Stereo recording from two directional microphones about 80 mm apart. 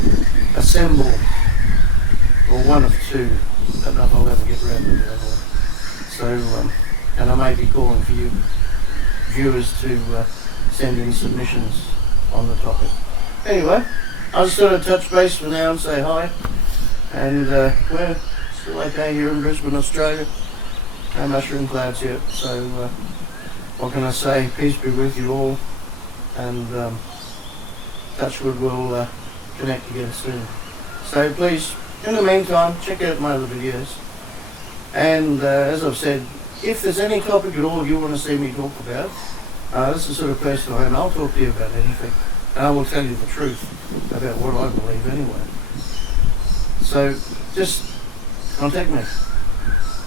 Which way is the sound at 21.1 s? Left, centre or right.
Centre.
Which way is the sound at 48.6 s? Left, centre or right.
Centre.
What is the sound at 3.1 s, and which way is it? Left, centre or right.
Speech, centre.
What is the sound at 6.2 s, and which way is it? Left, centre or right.
Speech, centre.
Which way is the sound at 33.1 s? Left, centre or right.
Centre.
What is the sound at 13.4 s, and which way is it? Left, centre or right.
Speech, centre.